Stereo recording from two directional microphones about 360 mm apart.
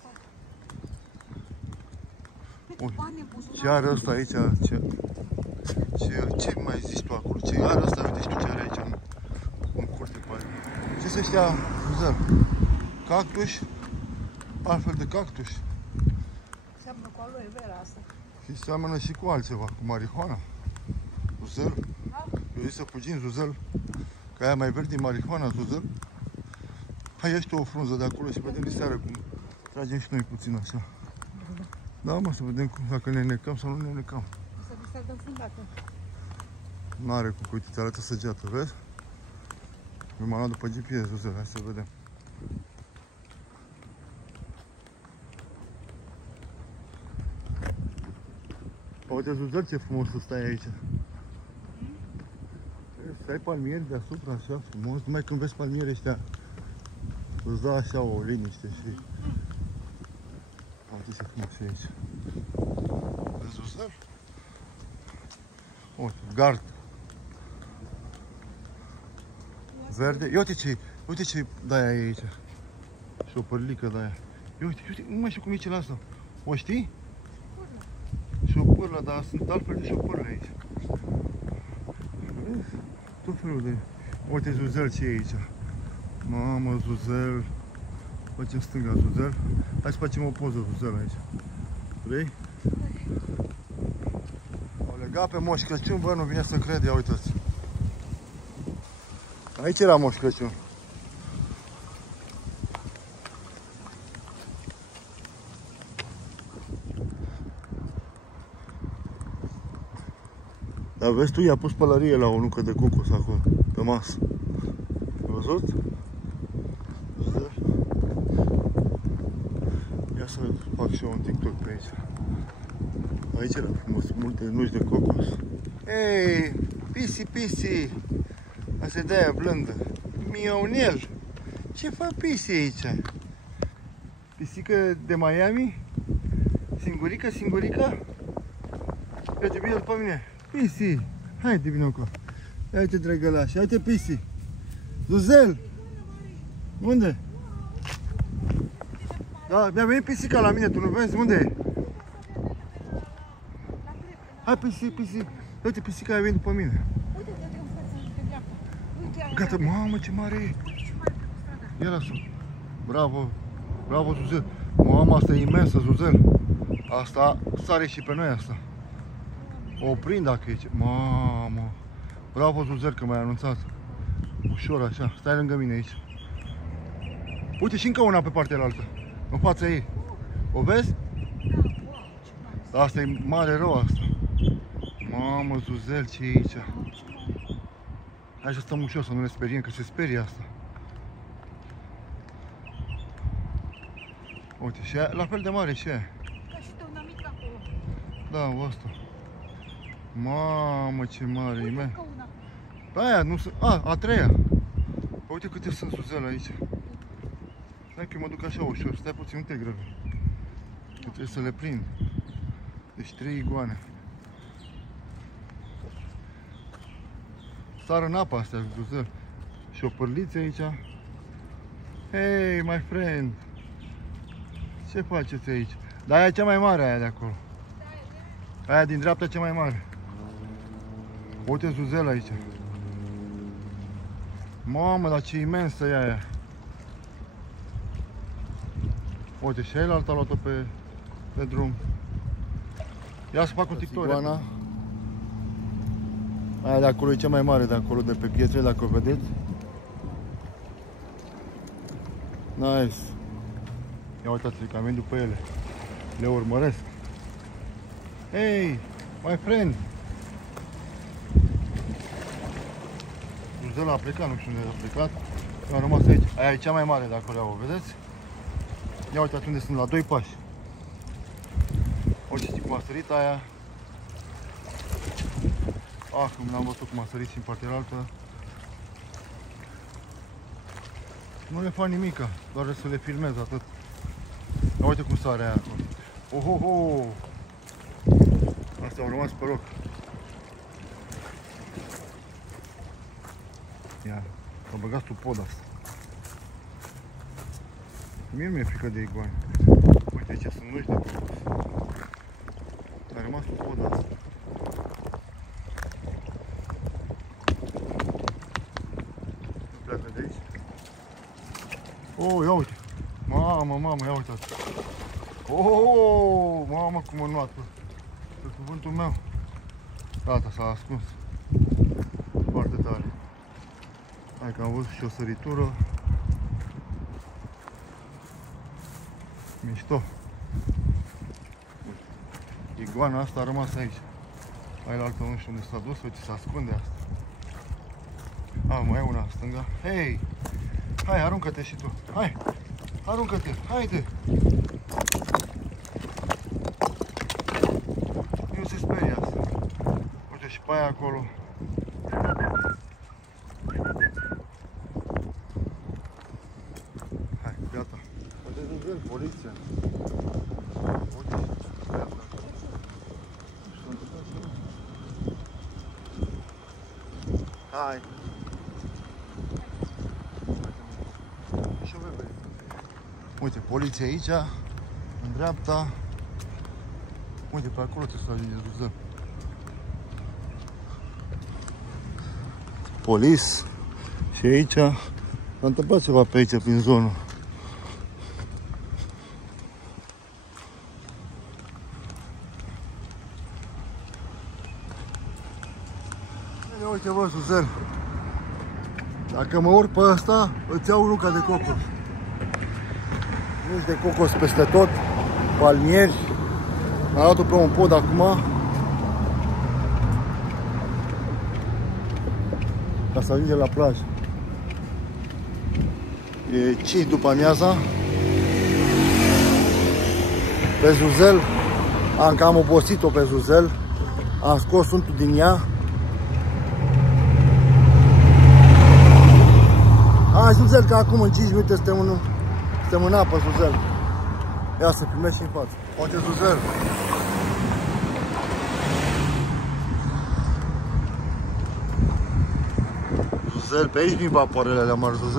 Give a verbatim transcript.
Și are ăsta aici, ce, ce, ce mai zici tu acolo? Ce are ăsta, uite și tu ce are aici în, în curte pe aia. Ce se știa, Zăr? Cactuși, altfel de cactuși. Seamănă cu aloe vera asta. Și seamănă și cu altceva, cu marihuana. Zuzel. Da? Eu zic să fugim, Zuzel, că aia mai verde marihuana, Zuzel. Hai, ieși tu o frunză de acolo și vedem de seară cum tragem și noi puțin așa. Da, mă, să vedem cum, dacă ne necăm sau nu ne necăm. Să de seară dăm fundată. N-are cum, uite, ți arată săgeată, vezi? Eu m-am luat după G P S, Zuzel, hai să vedem. Uite, Zuzel, ce frumos să stai aici. Să ai palmieri deasupra, așa, frumos. Numai când vezi palmierii ăștia, îți dă așa o liniște și... Uite ce frumos e aici. Vezi, Zuzel? Uite, gard. Verde. Ia uite ce, uite ce de-aia e aici. Și o părlică de-aia. Ia uite, uite, nu mai știu cum e cel asta. O știi? Șopârlă, dar sunt altfel de șopârle aici. Vezi? Tot felul de... Uite, Zuzel, ce e aici. Mamă, Zuzel. Facem stânga, Zuzel. Hai să facem o poză, Zuzel, aici. Vrei? Au legat pe Moș Crăciun, bă, nu vine să cred, ia uitați. Aici era Moș Crăciun. Dar vezi tu, i-a pus pălărie la o nucă de cocos acolo, pe masă. Ai văzut? Ia să fac și eu un TikTok pe aici. Aici era frumos, multe nuci de cocos. Ei, pisi, pisi! Asta e de-aia blândă. Mionel! Ce fac pisi aici? Pisică de Miami? Singurică, singurică? Uite, bine după mine. Pisi! Haide, vino acolo. Ia uite, drăgălaș, ia uite, Pisi! Zuzel! Unde? Da, mi-a venit pisica la mine, tu nu vezi? Unde e? Hai, Pisi, Pisi! Uite, pisica a venit după mine. Uite, de în față, pe dreapta. Gata, mamă, ce mare e! Ia lasă! Bravo! Bravo, Zuzel! Mamă, asta e imensă, Zuzel! Asta sare și pe noi, asta. O prind dacă e ce... Mamă! Bravo, Zuzel, că m-ai anunțat. Ușor, așa. Stai lângă mine aici. Uite și încă una pe partea alaltă. În fața ei. O vezi? Asta e mare rău, asta. Mamă, Zuzel, ce e aici? Hai să stăm ușor, să nu ne speriem, că se sperie asta. Uite, și aia, la fel de mare și aia. Ca și tău, n-am mic acolo. Da, asta. Mamă, ce mare e, mea. Aia, nu se... A, a treia. Uite câte sunt, Zuzel, aici. Stai că eu mă duc așa ușor, stai puțin, nu te grăbi. Că trebuie să le prind. Deci trei iguane. Sară în apa astea, Zuzel. Și o părliță aici. Hey, my friend. Ce faceți aici? Dar aia e cea mai mare, aia de acolo. Aia din dreapta cea mai mare. Uite, Zuzel, aici. Mamă, dar ce imensă e aia. Uite, și ailaltă a luat-o pe, pe drum. Ia să fac un TikTok. Aia de acolo e cea mai mare de acolo, de pe pietre, dacă o vedeți. Nice. Ia uitați-vă că am venit după ele. Le urmăresc. Hey, my friend. Ruzela a plecat, nu știu unde a plecat. Eu am rămas aici. Aia e cea mai mare de acolo, o vedeți? Ia uitați unde sunt, la doi pași. Uite cum a sărit aia. Ah, cum n-am văzut cum a sărit și în partea altă. Nu le fac nimica, doar să le filmez atât. Ia uite cum sare aia acolo. Ohoho! Astea au rămas pe loc. Ia, s-a băgat sub pod asta. Mie nu mi-e frică de iguane. Uite ce sunt nuși de pe jos. A rămas sub pod asta. Nu pleacă de aici. Oh, ia uite! Mamă, mamă, ia uitați! Oh, mamă, cum a luat pe cuvântul meu. Gata, s-a ascuns. Foarte tare. Hai că am văzut și o săritură. Mișto. Iguana asta a rămas aici. Hai la altă, nu știu unde s-a dus, uite, se ascunde asta. A, mai e una în stânga. Hei! Hai, aruncă-te și tu. Hai! Aruncă-te! Haide! Nu se sperie asta. Uite și pe aia acolo. Hai, gata. Vedeți de zel, poliția. Uite, gata. Nu știu, am întâmplat să nu. Hai! Uite, poliția aici, în dreapta. Uite, pe acolo trebuie să ajungem Ruzăl. Poliț. Și aici s-a întâmplat ceva pe aici, prin zonă. Uite, bă, Ruzăl. Dacă mă urc pe ăsta, îți iau nuca de cocos. Nuci de cocos peste tot, palmieri. Am luat-o pe un pod acum. Ca să ajungem la plajă. E cinci după amiaza. Pe Zuzel am cam obosit-o pe Zuzel. Am scos untul din ea. A, Zuzel, că acum în cinci minute suntem în, suntem în apă, Zuzel. Ia să filmez și în față. Uite, Zuzel. Zuzel, pe aici vin vapoarele alea mari, Zuzel.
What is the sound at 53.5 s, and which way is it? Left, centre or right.
Speech, centre.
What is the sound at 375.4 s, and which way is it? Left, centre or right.
Speech, centre.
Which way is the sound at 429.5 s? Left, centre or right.
Centre.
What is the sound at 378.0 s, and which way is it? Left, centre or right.
Speech, right.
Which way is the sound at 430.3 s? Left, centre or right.
Centre.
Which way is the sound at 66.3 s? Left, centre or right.
Centre.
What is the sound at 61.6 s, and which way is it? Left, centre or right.
Speech, centre.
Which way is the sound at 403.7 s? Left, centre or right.
Centre.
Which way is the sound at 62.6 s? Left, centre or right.
Centre.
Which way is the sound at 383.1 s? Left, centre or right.
Centre.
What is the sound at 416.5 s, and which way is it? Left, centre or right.
Speech, centre.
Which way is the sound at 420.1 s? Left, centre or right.
Centre.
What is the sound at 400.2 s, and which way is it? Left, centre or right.
Speech, right.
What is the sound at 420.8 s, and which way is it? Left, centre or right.
Speech, centre.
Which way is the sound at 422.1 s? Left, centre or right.
Centre.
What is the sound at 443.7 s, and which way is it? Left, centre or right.
Speech, centre.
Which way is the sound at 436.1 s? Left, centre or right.
Centre.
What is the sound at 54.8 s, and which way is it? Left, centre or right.
Speech, right.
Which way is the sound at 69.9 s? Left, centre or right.
Centre.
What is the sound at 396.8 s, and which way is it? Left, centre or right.
Speech, centre.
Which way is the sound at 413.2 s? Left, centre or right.
Centre.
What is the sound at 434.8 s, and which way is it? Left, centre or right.
Speech, centre.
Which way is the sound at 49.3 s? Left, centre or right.
Centre.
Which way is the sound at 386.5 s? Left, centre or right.
Centre.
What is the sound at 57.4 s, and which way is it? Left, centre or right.
Speech, centre.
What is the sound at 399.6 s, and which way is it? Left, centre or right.
Speech, right.